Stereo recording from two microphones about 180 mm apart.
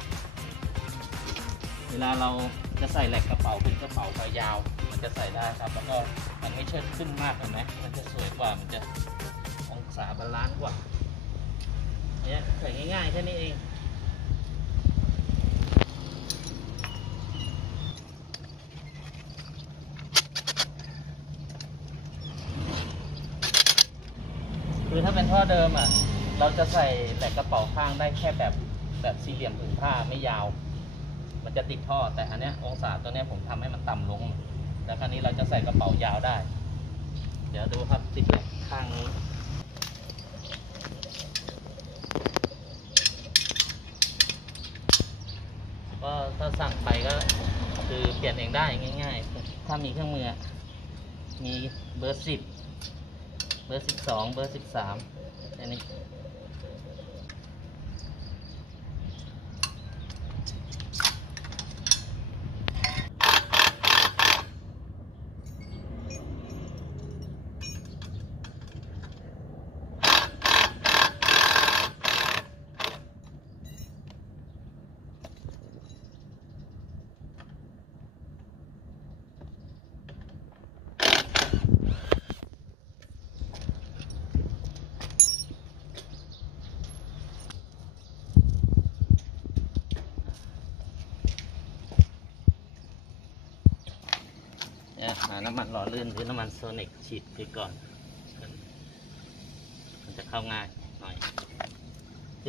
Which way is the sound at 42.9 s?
5° right (ahead or behind).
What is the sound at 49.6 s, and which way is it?
Mechanisms, 10° right (ahead or behind).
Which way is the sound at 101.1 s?
20° left (ahead or behind).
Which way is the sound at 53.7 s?
10° right (ahead or behind).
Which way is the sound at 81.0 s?
Centre (ahead or behind).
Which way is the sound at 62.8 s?
5° right (ahead or behind).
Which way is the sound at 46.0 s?
Centre (ahead or behind).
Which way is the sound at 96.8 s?
50° left (ahead or behind).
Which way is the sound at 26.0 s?
35° right (ahead or behind).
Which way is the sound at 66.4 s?
40° left (ahead or behind).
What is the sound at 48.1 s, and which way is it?
Speech, centre (ahead or behind).